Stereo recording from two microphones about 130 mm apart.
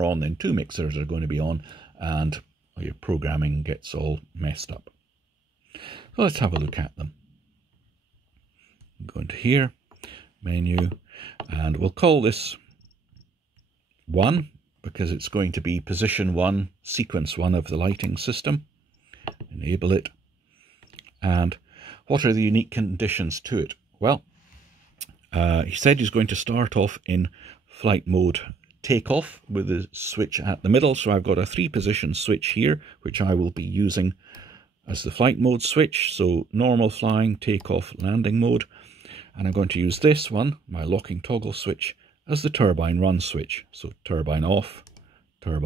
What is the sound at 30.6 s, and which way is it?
Speech, 50° right (ahead or behind).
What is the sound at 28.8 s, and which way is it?
Speech, 25° right (ahead or behind).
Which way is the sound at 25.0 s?
60° right (ahead or behind).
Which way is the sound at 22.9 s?
15° right (ahead or behind).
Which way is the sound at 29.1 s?
10° right (ahead or behind).